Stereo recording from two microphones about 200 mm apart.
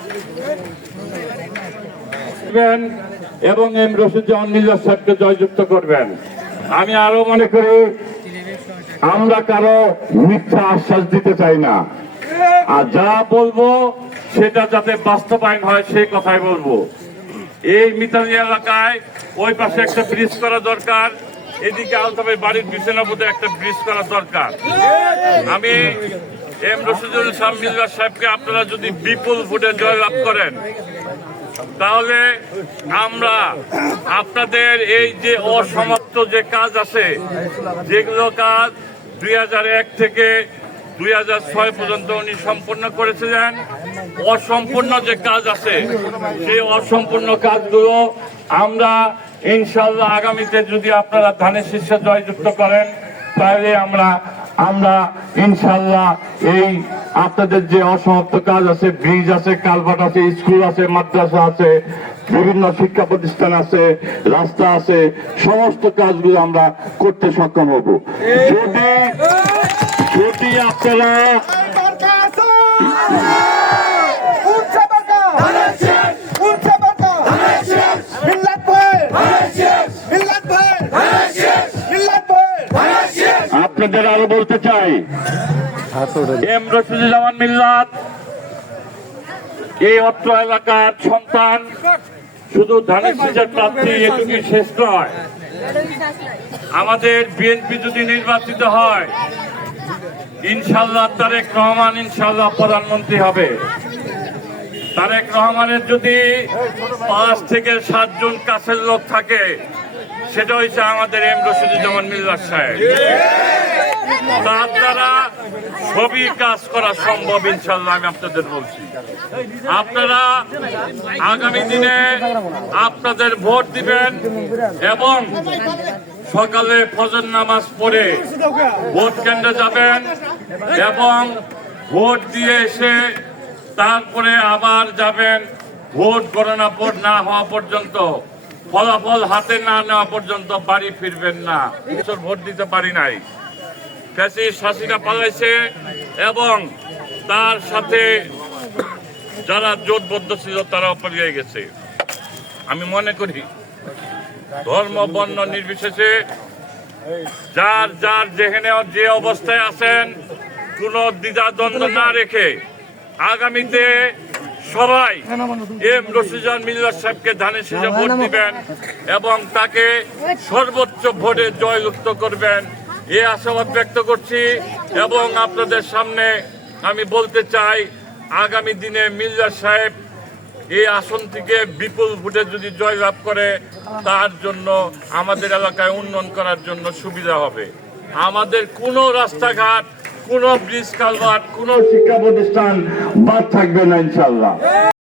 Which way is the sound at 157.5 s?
Centre (ahead or behind).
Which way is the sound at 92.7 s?
25° right (ahead or behind).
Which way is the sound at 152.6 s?
Centre (ahead or behind).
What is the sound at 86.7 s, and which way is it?
A man's voice, 10° right (ahead or behind).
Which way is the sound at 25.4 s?
5° right (ahead or behind).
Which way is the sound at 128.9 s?
10° right (ahead or behind).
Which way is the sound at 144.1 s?
Centre (ahead or behind).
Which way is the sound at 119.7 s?
5° right (ahead or behind).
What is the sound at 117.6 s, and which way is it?
A man's voice, 5° right (ahead or behind).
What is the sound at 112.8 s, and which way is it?
A man's voice, 40° left (ahead or behind).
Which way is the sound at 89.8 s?
15° right (ahead or behind).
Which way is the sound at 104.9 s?
10° right (ahead or behind).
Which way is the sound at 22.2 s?
5° right (ahead or behind).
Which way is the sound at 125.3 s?
35° left (ahead or behind).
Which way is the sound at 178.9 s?
5° right (ahead or behind).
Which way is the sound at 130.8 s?
10° right (ahead or behind).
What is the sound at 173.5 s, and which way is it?
A man's voice, 5° right (ahead or behind).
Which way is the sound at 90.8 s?
25° right (ahead or behind).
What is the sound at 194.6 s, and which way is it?
Speech, 40° right (ahead or behind).